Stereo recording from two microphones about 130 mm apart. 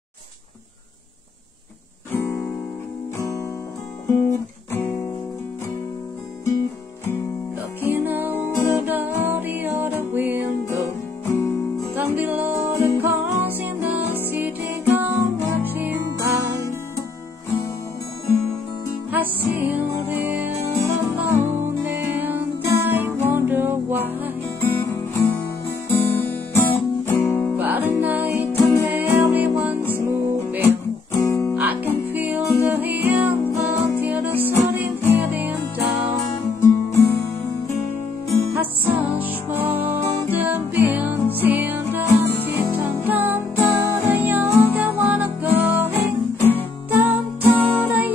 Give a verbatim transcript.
Looking out of the other window, down below the cars in the city go watching by. I see all them alone and I wonder why. But at night when everyone's moving, I can feel the hill until the sun is heading down. I search for the winds in the city, down to the young, I wanna go.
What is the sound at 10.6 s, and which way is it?
Music, 20° left (ahead or behind).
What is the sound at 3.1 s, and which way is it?
Music, 25° left (ahead or behind).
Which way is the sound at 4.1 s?
20° left (ahead or behind).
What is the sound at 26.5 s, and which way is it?
Music, 20° left (ahead or behind).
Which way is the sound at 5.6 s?
25° left (ahead or behind).